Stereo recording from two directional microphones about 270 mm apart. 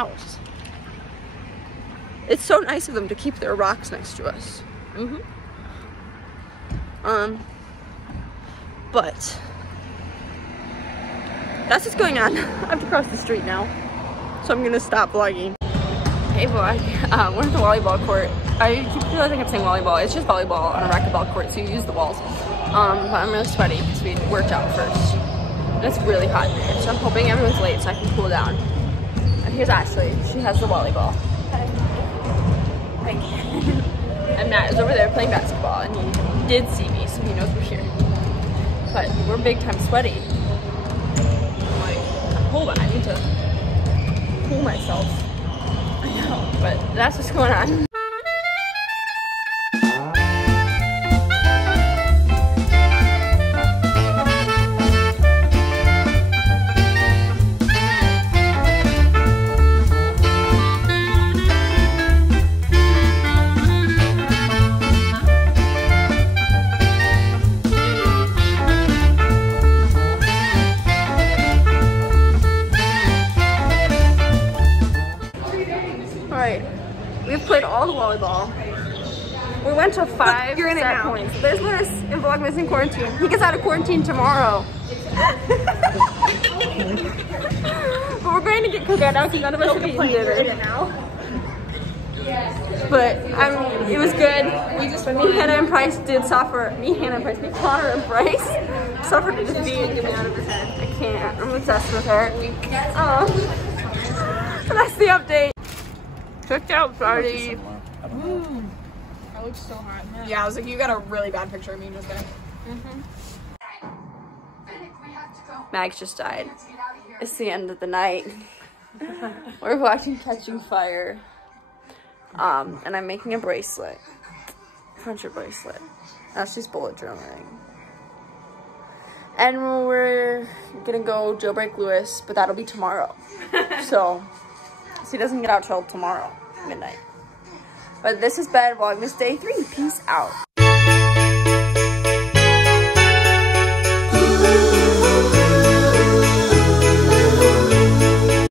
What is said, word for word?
house. It's so nice of them to keep their rocks next to us. Mm-hmm. Um, but that's what's going on. I have to cross the street now, so I'm gonna stop vlogging. Hey vlog, um, we're at the volleyball court. I keep realizing I'm saying volleyball. It's just volleyball on a racquetball court, so you use the walls. Um, but I'm really sweaty because we worked out first. And it's really hot here, so I'm hoping everyone's late so I can cool down. And here's Ashley. She has the volleyball. Hi. And Matt is over there playing basketball, and he did see me, so he knows we're here. But we're big time sweaty. I'm like, hold on, I need to cool myself. I know, but that's what's going on. We've played all the volleyball. We went to five Look, you're in set it now. points. There's Lewis in Vlogmas in quarantine. He gets out of quarantine tomorrow. But we're going to get cookies. None of us should be in it now. But um, it was good. We just me, Hannah, and Bryce did suffer. Me, Hannah, and Bryce, me, Connor, and Bryce suffered to defeat. Get me out of his head. I can't. I'm obsessed with her. Oh. So that's the update. Cookout party. Mm. That looks so hot. Man. Yeah, I was like, you got a really bad picture of me just there. Mm-hmm. Max just died. It's the end of the night. We're watching Catching Fire. Um, and I'm making a bracelet. Friendship bracelet. That's just bullet journaling. And we're gonna go jailbreak Lewis, but that'll be tomorrow. So, so he doesn't get out till tomorrow. Midnight. But this is Bed Vlogmas Day three. Peace out.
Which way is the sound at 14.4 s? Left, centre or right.
Centre.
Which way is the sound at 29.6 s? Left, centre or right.
Centre.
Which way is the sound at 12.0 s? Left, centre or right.
Centre.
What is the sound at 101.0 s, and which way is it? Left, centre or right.
A woman's voice, centre.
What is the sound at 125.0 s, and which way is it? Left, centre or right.
A woman's voice, centre.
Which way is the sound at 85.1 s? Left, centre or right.
Centre.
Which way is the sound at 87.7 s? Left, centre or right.
Centre.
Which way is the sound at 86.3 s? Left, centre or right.
Right.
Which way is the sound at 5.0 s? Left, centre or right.
Left.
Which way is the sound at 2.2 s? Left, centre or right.
Centre.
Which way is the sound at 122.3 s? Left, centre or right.
Centre.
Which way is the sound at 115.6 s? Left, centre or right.
Centre.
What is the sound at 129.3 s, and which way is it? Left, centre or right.
Speech, centre.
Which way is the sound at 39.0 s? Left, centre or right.
Centre.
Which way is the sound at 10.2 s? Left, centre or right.
Left.